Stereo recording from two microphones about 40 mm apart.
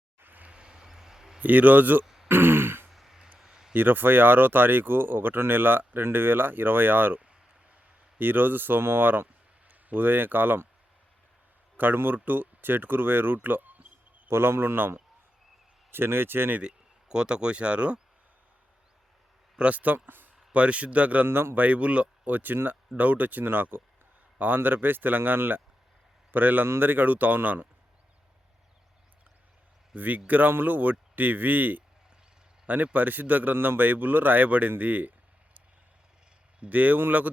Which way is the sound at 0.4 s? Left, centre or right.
Right.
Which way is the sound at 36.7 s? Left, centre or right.
Right.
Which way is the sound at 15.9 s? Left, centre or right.
Right.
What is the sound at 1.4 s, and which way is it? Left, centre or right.
Speech, right.